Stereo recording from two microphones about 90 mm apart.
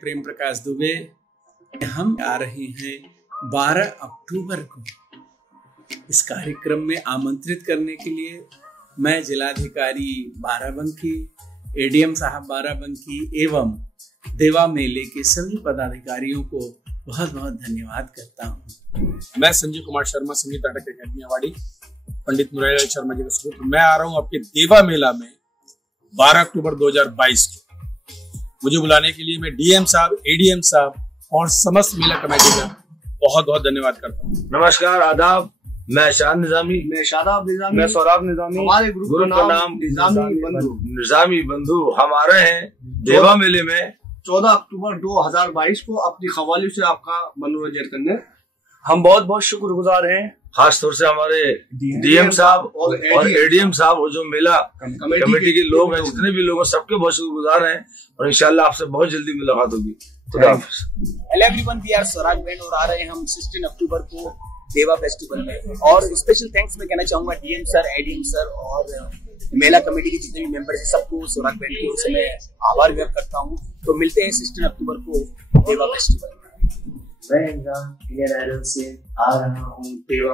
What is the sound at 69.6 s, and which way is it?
Speech, 35° right (ahead or behind).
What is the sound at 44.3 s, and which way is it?
Speech, 65° left (ahead or behind).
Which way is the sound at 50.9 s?
15° left (ahead or behind).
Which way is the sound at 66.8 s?
30° right (ahead or behind).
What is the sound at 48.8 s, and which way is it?
Speech, 25° right (ahead or behind).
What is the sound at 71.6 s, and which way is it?
Speech, 30° right (ahead or behind).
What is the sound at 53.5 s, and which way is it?
A man's voice, 20° left (ahead or behind).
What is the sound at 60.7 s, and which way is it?
Speech, 15° left (ahead or behind).